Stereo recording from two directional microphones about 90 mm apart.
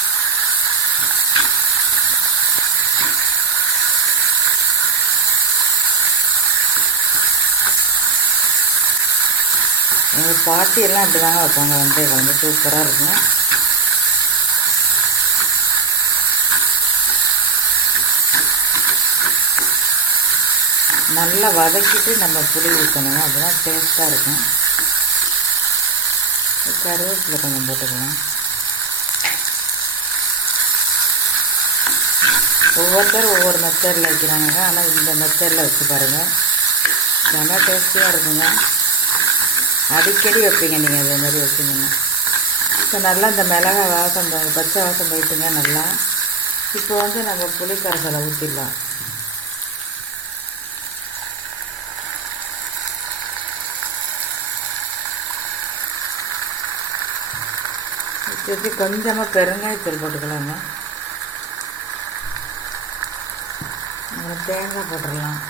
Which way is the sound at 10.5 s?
20° left (ahead or behind).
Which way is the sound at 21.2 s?
25° left (ahead or behind).